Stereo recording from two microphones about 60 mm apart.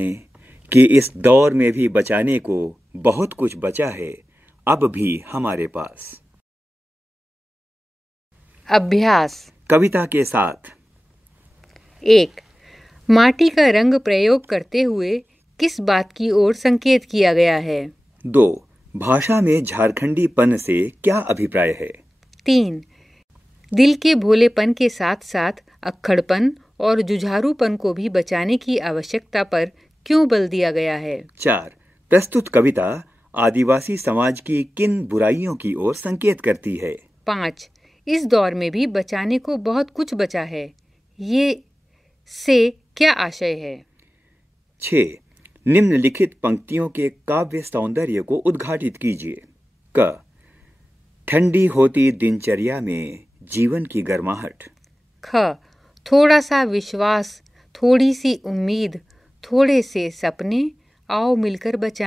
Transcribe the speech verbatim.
कि इस दौर में भी बचाने को बहुत कुछ बचा है अब भी हमारे पास। अभ्यास कविता के साथ। एक, माटी का रंग प्रयोग करते हुए किस बात की ओर संकेत किया गया है? दो, भाषा में झारखंडीपन से क्या अभिप्राय है? तीन, दिल के भोलेपन के साथ साथ अक्खड़पन और जुझारूपन को भी बचाने की आवश्यकता पर क्यों बल दिया गया है? चार, प्रस्तुत कविता आदिवासी समाज की किन बुराइयों की ओर संकेत करती है? पाँच, इस दौर में भी बचाने को बहुत कुछ बचा है, ये से क्या आशय है? छह, निम्नलिखित पंक्तियों के काव्य सौंदर्य को उद्घाटित कीजिए। क, ठंडी होती दिनचर्या में जीवन की गर्माहट। ख, थोड़ा सा विश्वास, थोड़ी सी उम्मीद, थोड़े से सपने, आओ मिलकर बचाएं।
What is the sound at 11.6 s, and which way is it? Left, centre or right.
A woman's voice, centre.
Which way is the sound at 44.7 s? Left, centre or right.
Right.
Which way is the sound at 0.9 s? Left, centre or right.
Right.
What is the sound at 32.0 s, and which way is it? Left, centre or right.
Speech, right.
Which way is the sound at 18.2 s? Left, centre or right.
Right.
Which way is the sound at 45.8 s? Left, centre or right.
Right.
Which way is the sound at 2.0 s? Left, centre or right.
Right.